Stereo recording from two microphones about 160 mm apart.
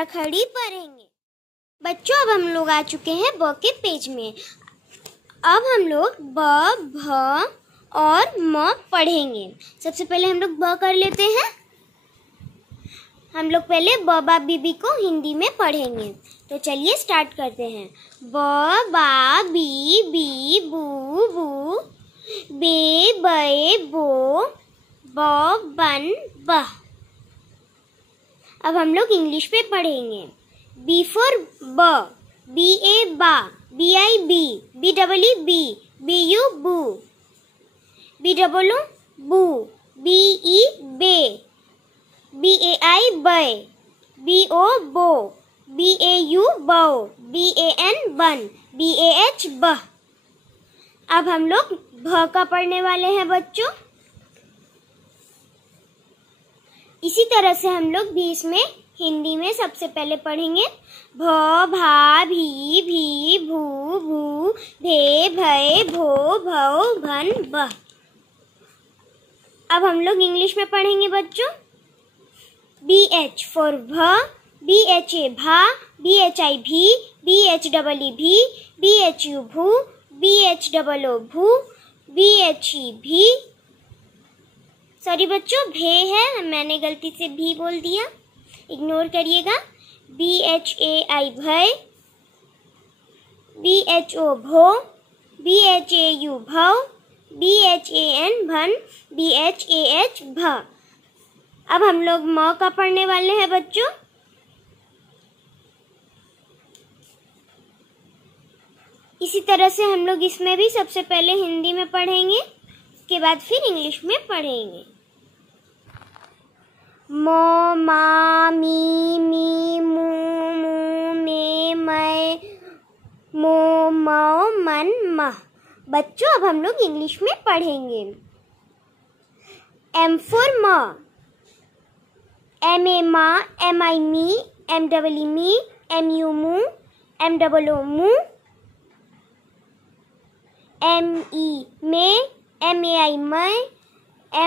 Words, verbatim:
खड़ी पढ़ेंगे। बच्चों अब हम लोग आ चुके हैं ब के पेज में। अब हम लोग ब, भ और म पढ़ेंगे। सबसे पहले हम लोग ब कर लेते हैं। हम लोग पहले ब बा बीबी को हिंदी में पढ़ेंगे, तो चलिए स्टार्ट करते हैं। ब बा बी बी बू बू, बे बे बो, ब बन बह। अब हम लोग इंग्लिश पे पढ़ेंगे। बी फॉर ब, बी ए बा, B I B, B double E B, B you बू, बी डबल ओ बू, बी ई बे, बी ए आई बे, बी ओ बो, बी ए यू बो, बी ए एन बन, बी ए एच बह। अब हम लोग भ का पढ़ने वाले हैं बच्चों। इसी तरह से हम लोग भी इसमें हिंदी में सबसे पहले पढ़ेंगे। भ भा भी भी भू भू, भे भे भो भौ भन बह। अब हम लोग इंग्लिश में पढ़ेंगे बच्चों। बी एच फॉर भ, बी एच ए भा, बी एच आई भी, बी एच डबल ई भी, बी एच यू भू, बी एच डबल ओ भू, बी एच ई भी। सॉरी बच्चों, भे है, मैंने गलती से भी बोल दिया, इग्नोर करिएगा। बी एच ए आई भय, बी एच ओ भो, बी एच ए यू भव, बी एच ए एन भन, बी एच ए एच भ। अब हम लोग म का पढ़ने वाले हैं बच्चों। इसी तरह से हम लोग इसमें भी सबसे पहले हिंदी में पढ़ेंगे, उसके बाद फिर इंग्लिश में पढ़ेंगे। मो मा मी मी मू मू मे मै मो मौ मन मह। बच्चों अब हम लोग इंग्लिश में पढ़ेंगे। एम फॉर म, एम ए मा, M I me, M double E me, M you मू, एम डबल ओ मू, एम ई में, एम ए आई मैं,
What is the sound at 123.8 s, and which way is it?
Speech, 15° right (ahead or behind).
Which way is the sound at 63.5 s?
Centre (ahead or behind).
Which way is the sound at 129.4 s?
15° right (ahead or behind).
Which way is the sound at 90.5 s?
5° right (ahead or behind).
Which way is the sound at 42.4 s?
5° right (ahead or behind).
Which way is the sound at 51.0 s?
5° right (ahead or behind).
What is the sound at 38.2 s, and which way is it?
A child's voice, centre (ahead or behind).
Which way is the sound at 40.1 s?
5° right (ahead or behind).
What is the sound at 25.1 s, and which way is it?
A child's voice, centre (ahead or behind).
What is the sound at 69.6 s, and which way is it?
A child's voice, 10° right (ahead or behind).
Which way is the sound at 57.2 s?
10° right (ahead or behind).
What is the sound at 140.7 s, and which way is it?
A child's voice, 10° right (ahead or behind).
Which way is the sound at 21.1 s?
5° right (ahead or behind).